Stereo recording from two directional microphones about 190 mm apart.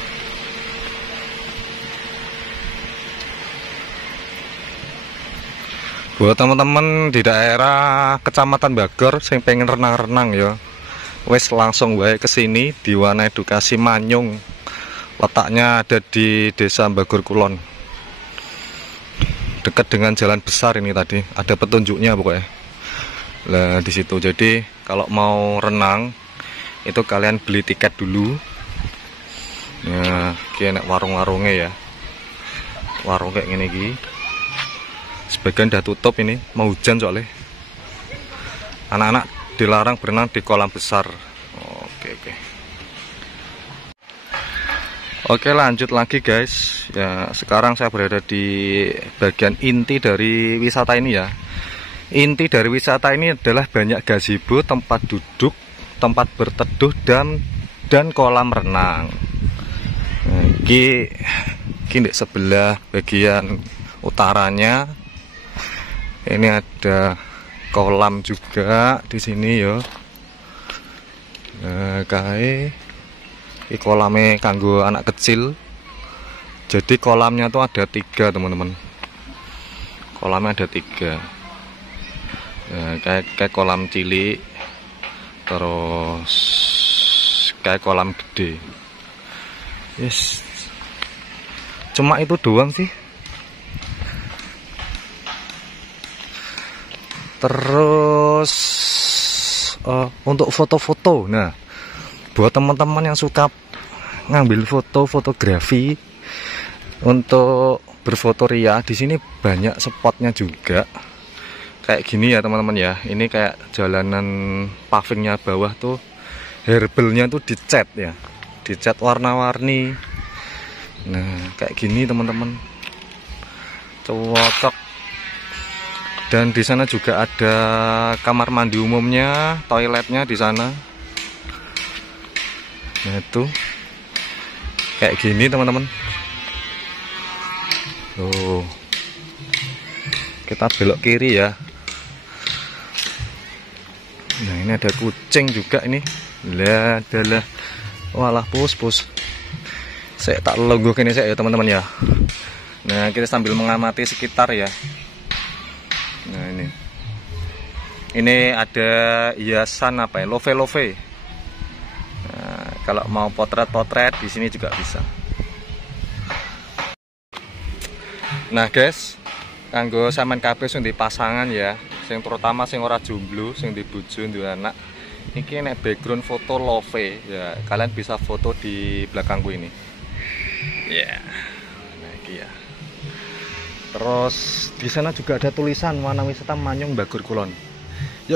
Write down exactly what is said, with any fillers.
Buat teman-teman di daerah Kecamatan Bagor sing pengen renang-renang ya, wes langsung wae ke sini di Wana Edukasi Manyung. Letaknya ada di Desa Bagor Kulon. Dekat dengan jalan besar ini tadi, ada petunjuknya pokoknya. Lah di situ. Jadi kalau mau renang itu kalian beli tiket dulu. Ya, kayak warung-warungnya ya. Warung kayak gini gini. Sebagian udah tutup ini, mau hujan soalnya. Anak-anak dilarang berenang di kolam besar. Oke oke. Oke lanjut lagi guys. Ya sekarang saya berada di bagian inti dari wisata ini ya. Inti dari wisata ini adalah banyak gazebo, tempat duduk, tempat berteduh dan dan kolam renang. Nah, ini ini sebelah bagian utaranya. Ini ada kolam juga di sini ya. Nah, kae ini kolamnya kanggo anak kecil. Jadi kolamnya tuh ada tiga teman-teman. Kolamnya ada tiga. Nah, kayak kayak kolam cilik, terus kayak kolam gede. Yes. Cuma itu doang sih. Terus uh, untuk foto-foto, nah buat teman-teman yang suka ngambil foto fotografi untuk berfoto ria, di sini banyak spotnya juga. Kayak gini ya teman-teman ya. Ini kayak jalanan pavingnya bawah tuh, herbelnya tuh dicat ya, dicat warna-warni. Nah kayak gini teman-teman, cocok. Dan di sana juga ada kamar mandi umumnya, toiletnya di sana. Nah itu kayak gini teman-teman. Tuh, kita belok kiri ya. Nah ini ada kucing juga ini. Lah, adalah, walah pus-pus. Saya tak longgo kini saya ya teman-teman ya. Nah kita sambil mengamati sekitar ya. Nah ini, ini ada hiasan apa ya, love-love. Nah, kalau mau potret-potret di sini juga bisa. Nah guys, kanggo sampean kabeh sing di pasangan ya, sing terutama sing ora jomblo, sing di bojo duwe anak, iki nek background foto love ya, kalian bisa foto di belakangku ini. Ya, yeah. Nah iki ya. Terus di sana juga ada tulisan Wana Wisata Manyung Bagor Kulon.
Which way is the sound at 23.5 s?
25° right (ahead or behind).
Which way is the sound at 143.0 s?
15° left (ahead or behind).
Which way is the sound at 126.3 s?
Centre (ahead or behind).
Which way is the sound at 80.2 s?
Centre (ahead or behind).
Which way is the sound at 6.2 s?
15° right (ahead or behind).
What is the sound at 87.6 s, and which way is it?
Speech, centre (ahead or behind).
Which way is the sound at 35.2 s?
5° left (ahead or behind).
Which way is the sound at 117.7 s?
10° left (ahead or behind).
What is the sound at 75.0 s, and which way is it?
Speech, 30° right (ahead or behind).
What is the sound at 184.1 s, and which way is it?
Speech, 5° left (ahead or behind).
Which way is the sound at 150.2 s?
Centre (ahead or behind).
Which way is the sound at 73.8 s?
20° right (ahead or behind).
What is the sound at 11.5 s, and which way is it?
Mantra, 5° right (ahead or behind).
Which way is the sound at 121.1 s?
Centre (ahead or behind).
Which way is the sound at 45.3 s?
5° left (ahead or behind).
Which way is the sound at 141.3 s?
5° left (ahead or behind).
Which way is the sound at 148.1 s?
Centre (ahead or behind).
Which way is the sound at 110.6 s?
5° left (ahead or behind).